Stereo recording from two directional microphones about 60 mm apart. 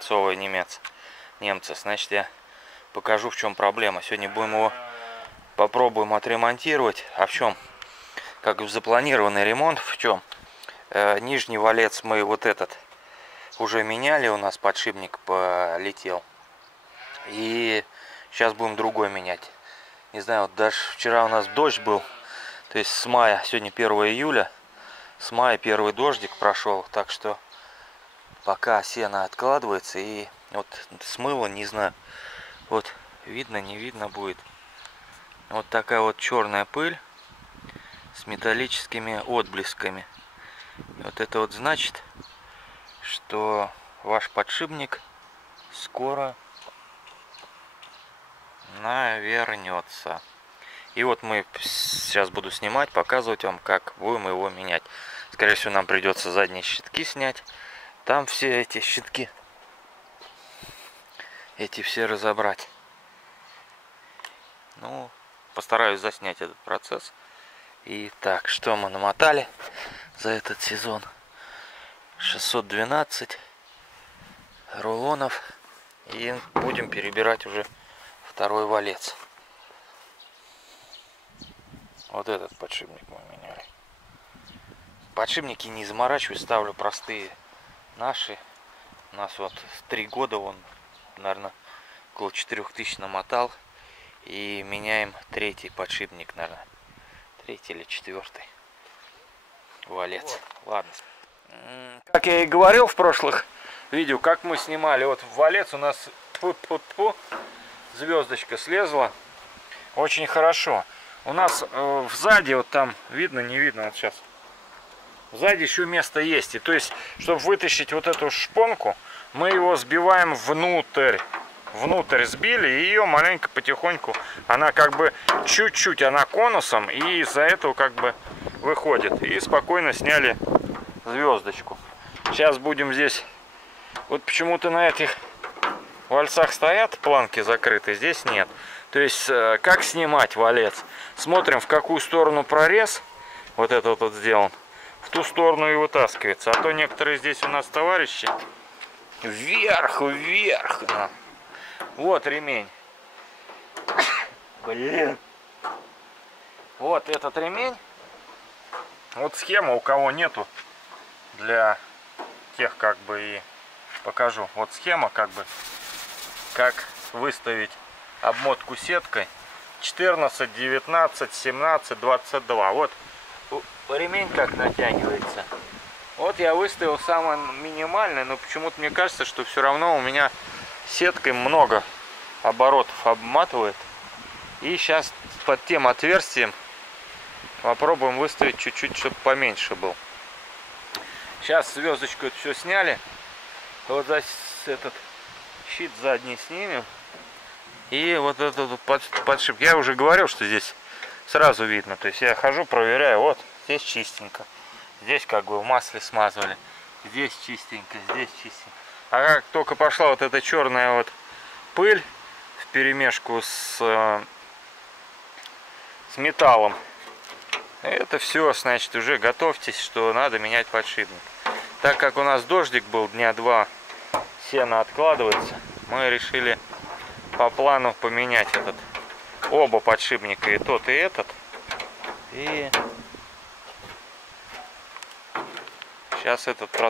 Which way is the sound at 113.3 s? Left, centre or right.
Right.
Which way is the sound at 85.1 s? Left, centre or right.
Centre.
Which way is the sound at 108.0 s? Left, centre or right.
Centre.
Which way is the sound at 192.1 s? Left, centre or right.
Centre.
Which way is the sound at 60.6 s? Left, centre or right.
Left.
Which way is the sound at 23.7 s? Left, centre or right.
Centre.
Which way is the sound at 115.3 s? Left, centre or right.
Right.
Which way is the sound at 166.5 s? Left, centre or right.
Centre.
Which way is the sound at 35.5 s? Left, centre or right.
Centre.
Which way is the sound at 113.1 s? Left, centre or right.
Right.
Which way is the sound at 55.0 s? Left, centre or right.
Centre.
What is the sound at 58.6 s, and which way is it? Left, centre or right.
Speech, left.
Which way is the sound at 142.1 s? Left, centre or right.
Centre.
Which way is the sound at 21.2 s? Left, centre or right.
Centre.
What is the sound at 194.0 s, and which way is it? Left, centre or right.
Speech, right.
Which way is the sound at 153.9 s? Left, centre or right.
Centre.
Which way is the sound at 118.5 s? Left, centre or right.
Centre.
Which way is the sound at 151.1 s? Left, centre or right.
Centre.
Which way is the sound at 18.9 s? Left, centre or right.
Centre.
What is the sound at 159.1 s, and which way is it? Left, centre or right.
Speech, centre.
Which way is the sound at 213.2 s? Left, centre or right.
Centre.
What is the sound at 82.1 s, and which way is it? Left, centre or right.
Speech, centre.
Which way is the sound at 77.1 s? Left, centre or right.
Centre.